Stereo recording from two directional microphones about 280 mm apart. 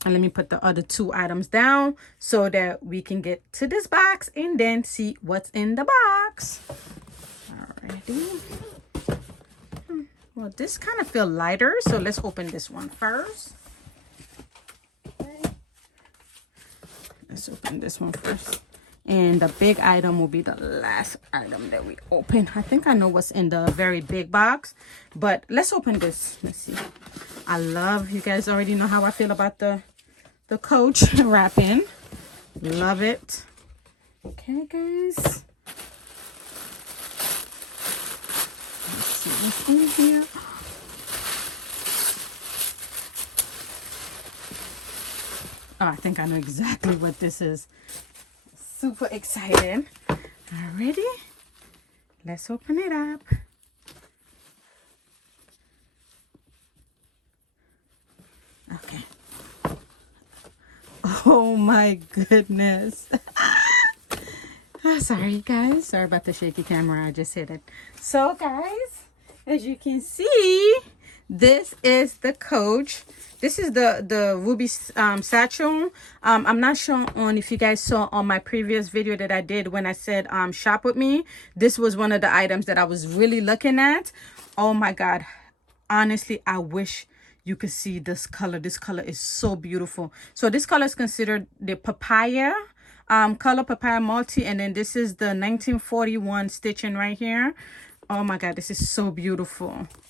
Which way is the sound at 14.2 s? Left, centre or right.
Centre.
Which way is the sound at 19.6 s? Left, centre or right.
Right.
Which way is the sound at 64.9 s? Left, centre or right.
Centre.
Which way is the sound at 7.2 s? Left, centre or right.
Centre.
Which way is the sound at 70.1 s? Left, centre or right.
Centre.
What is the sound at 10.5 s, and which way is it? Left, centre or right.
Speech, centre.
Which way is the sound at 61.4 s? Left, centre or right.
Right.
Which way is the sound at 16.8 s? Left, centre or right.
Centre.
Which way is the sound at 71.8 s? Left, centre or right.
Centre.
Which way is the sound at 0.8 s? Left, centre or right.
Centre.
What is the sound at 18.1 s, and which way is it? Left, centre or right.
Speech, centre.